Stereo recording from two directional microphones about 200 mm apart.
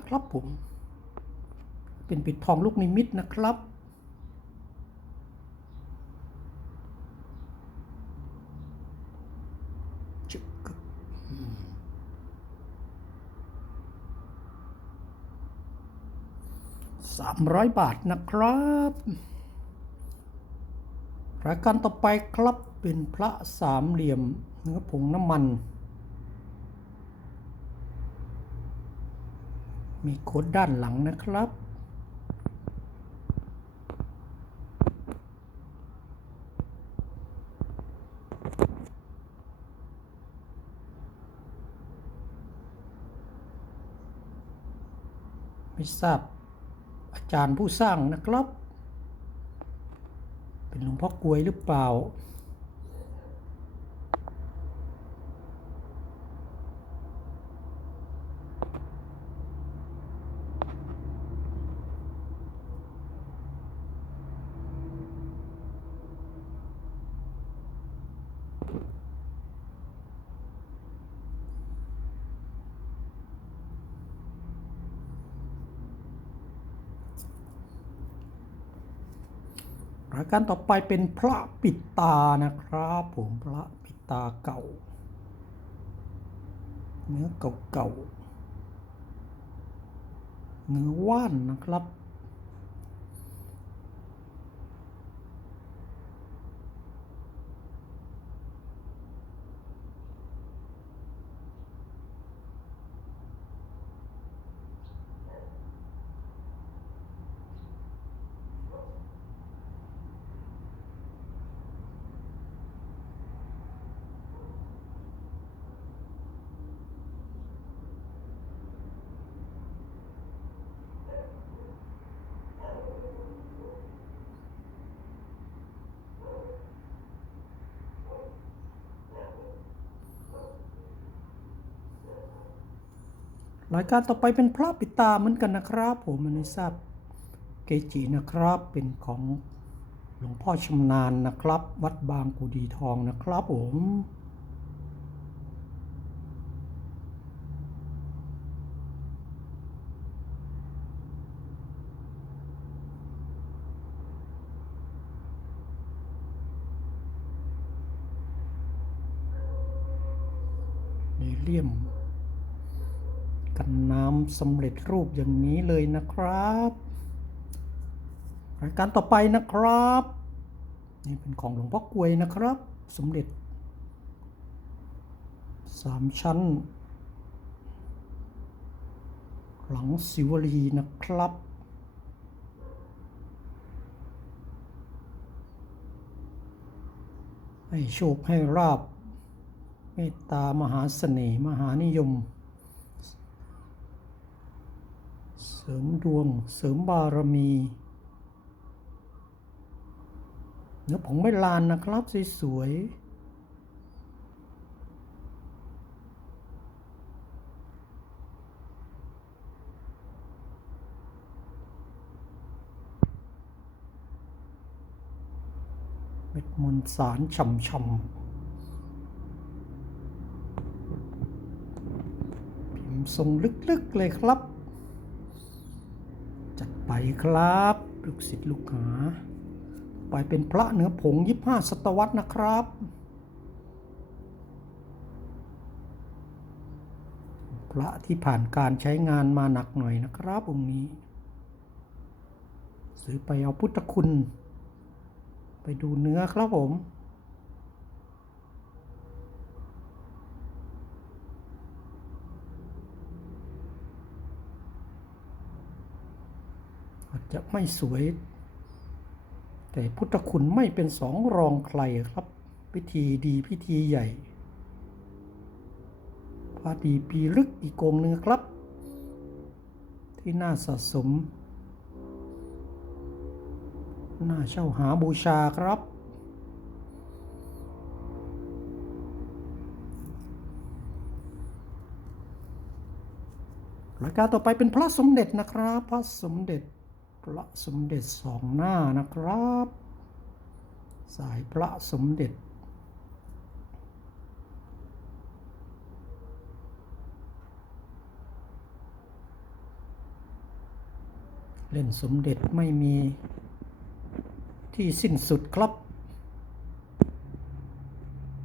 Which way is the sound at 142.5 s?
15° left (ahead or behind).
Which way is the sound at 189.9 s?
15° left (ahead or behind).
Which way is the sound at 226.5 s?
15° left (ahead or behind).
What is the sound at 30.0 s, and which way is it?
Speech, 15° left (ahead or behind).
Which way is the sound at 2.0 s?
15° left (ahead or behind).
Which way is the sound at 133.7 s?
10° left (ahead or behind).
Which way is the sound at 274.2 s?
10° left (ahead or behind).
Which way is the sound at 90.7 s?
15° left (ahead or behind).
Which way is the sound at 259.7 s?
10° left (ahead or behind).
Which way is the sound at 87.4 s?
15° left (ahead or behind).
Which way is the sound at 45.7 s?
15° left (ahead or behind).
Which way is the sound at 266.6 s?
15° left (ahead or behind).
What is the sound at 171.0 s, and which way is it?
Speech, 15° left (ahead or behind).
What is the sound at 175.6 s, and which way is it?
Speech, 15° left (ahead or behind).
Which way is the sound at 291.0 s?
15° left (ahead or behind).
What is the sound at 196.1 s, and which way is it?
Speech, 10° left (ahead or behind).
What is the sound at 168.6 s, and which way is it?
Speech, 10° left (ahead or behind).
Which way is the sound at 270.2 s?
10° left (ahead or behind).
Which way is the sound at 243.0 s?
10° left (ahead or behind).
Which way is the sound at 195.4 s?
10° left (ahead or behind).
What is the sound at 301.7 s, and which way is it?
Speech, 10° left (ahead or behind).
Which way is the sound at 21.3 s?
15° left (ahead or behind).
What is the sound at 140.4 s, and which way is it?
A woman's voice, 15° left (ahead or behind).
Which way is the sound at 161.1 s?
15° left (ahead or behind).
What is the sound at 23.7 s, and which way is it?
Speech, 15° left (ahead or behind).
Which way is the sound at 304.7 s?
10° left (ahead or behind).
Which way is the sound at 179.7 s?
15° left (ahead or behind).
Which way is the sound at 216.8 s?
15° left (ahead or behind).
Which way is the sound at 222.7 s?
15° left (ahead or behind).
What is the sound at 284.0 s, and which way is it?
Speech, 10° left (ahead or behind).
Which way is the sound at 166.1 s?
15° left (ahead or behind).